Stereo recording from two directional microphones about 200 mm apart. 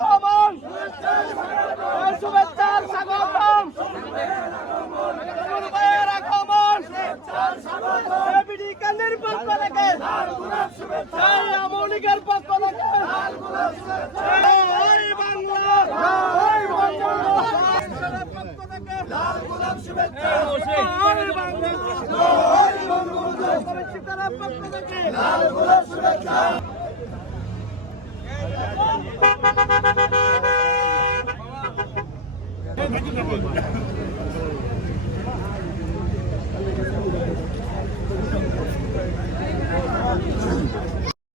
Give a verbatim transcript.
শুভেচ্ছার স্বাগতম বিডিকানের পক্ষ থেকে আওয়ামী লীগের পক্ষ থেকে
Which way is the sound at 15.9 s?
Centre (ahead or behind).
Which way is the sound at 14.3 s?
40° left (ahead or behind).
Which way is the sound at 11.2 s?
30° left (ahead or behind).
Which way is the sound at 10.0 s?
Centre (ahead or behind).